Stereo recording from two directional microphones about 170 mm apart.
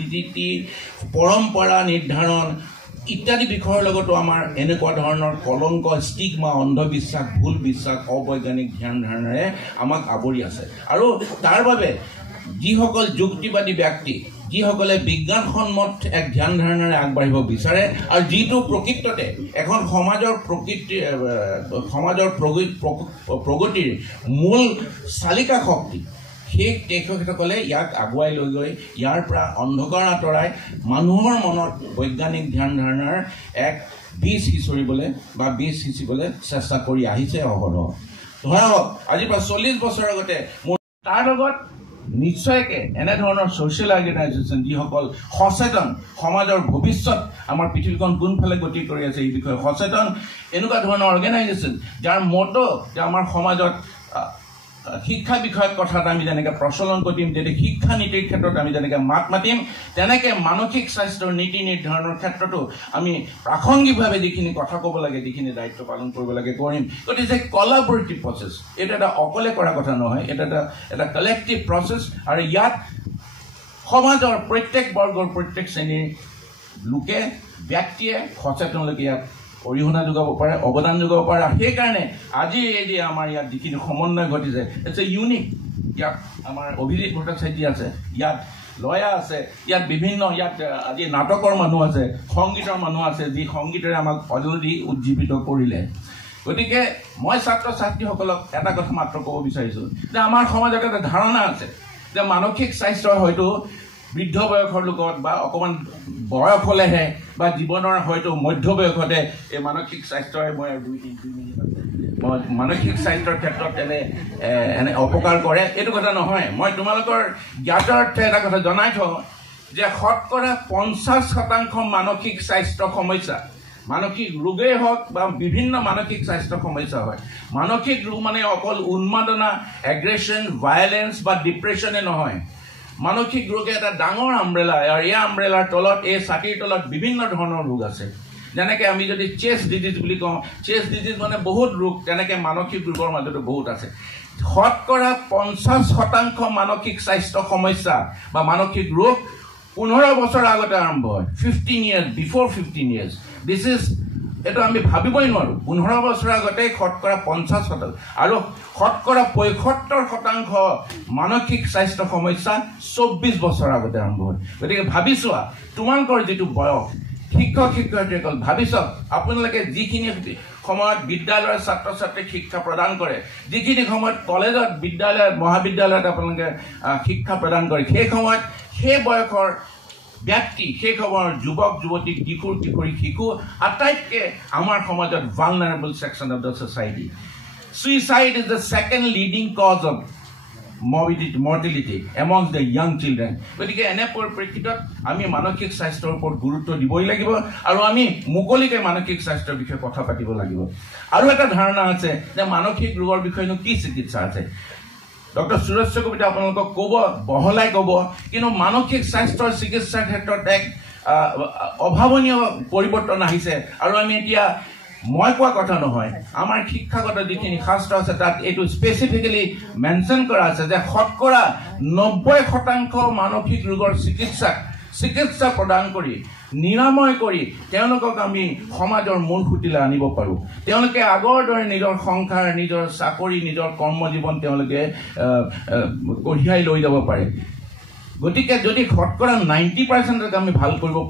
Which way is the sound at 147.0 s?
15° left (ahead or behind).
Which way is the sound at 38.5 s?
45° left (ahead or behind).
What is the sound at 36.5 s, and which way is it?
Speech, 45° left (ahead or behind).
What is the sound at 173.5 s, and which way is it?
A man's voice, 15° left (ahead or behind).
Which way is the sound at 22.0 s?
40° left (ahead or behind).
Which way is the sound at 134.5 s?
20° left (ahead or behind).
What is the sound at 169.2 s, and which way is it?
A man's voice, 20° left (ahead or behind).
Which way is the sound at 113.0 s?
20° left (ahead or behind).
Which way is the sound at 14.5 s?
45° left (ahead or behind).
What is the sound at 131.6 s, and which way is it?
A man's voice, 20° left (ahead or behind).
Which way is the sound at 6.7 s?
45° left (ahead or behind).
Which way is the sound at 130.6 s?
20° left (ahead or behind).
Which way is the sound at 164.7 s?
15° left (ahead or behind).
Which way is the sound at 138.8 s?
20° left (ahead or behind).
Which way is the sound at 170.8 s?
15° left (ahead or behind).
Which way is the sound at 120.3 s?
20° left (ahead or behind).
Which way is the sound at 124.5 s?
20° left (ahead or behind).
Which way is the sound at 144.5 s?
15° left (ahead or behind).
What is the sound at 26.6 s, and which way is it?
Speech, 45° left (ahead or behind).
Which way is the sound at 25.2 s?
45° left (ahead or behind).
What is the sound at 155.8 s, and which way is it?
A man's voice, 20° left (ahead or behind).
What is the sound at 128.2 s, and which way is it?
A man's voice, 20° left (ahead or behind).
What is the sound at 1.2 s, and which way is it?
Speech, 45° left (ahead or behind).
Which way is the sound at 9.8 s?
45° left (ahead or behind).